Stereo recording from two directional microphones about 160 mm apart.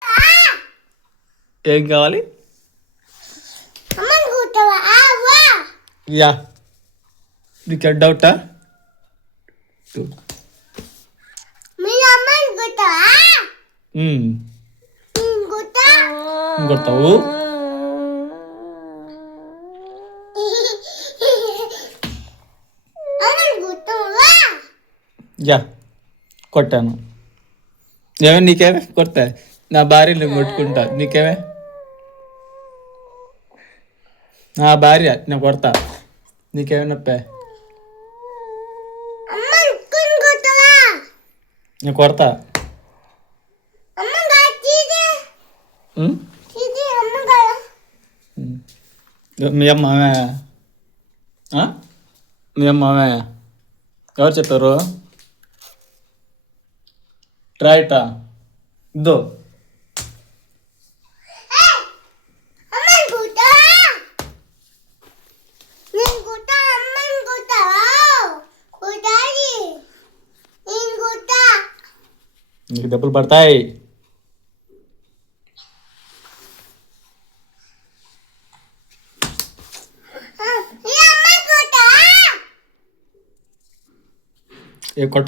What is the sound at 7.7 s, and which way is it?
Speech, 55° right (ahead or behind).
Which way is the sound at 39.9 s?
25° right (ahead or behind).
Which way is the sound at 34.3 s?
70° right (ahead or behind).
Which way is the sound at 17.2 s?
15° left (ahead or behind).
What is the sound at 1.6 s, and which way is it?
Speech, 35° right (ahead or behind).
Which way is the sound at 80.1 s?
15° right (ahead or behind).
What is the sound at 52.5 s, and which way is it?
Speech, 40° right (ahead or behind).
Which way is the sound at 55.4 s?
40° right (ahead or behind).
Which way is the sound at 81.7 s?
30° right (ahead or behind).